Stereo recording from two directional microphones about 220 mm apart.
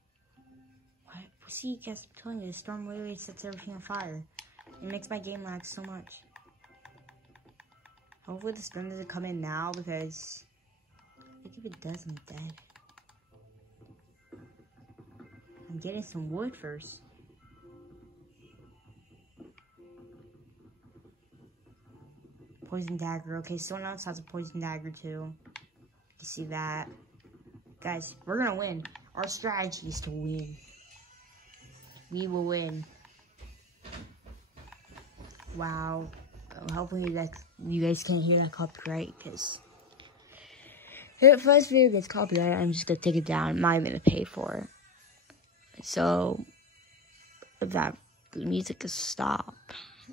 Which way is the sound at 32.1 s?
15° right (ahead or behind).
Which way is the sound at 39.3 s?
20° right (ahead or behind).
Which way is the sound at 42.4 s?
10° left (ahead or behind).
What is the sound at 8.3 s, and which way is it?
Speech, 10° right (ahead or behind).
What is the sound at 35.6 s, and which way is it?
Speech, 15° right (ahead or behind).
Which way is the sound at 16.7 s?
10° right (ahead or behind).